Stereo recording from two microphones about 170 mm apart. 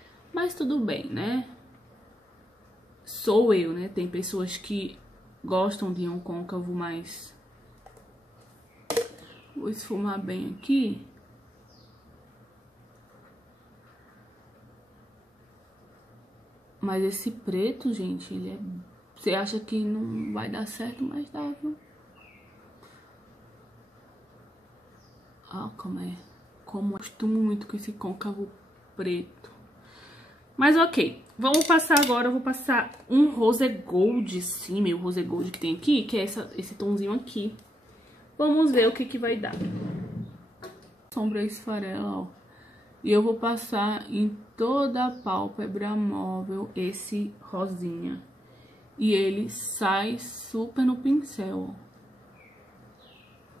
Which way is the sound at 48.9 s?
5° right (ahead or behind).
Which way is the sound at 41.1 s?
15° right (ahead or behind).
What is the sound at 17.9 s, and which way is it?
Speech, 10° right (ahead or behind).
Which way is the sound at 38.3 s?
15° left (ahead or behind).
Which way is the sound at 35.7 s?
Centre (ahead or behind).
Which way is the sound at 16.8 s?
10° right (ahead or behind).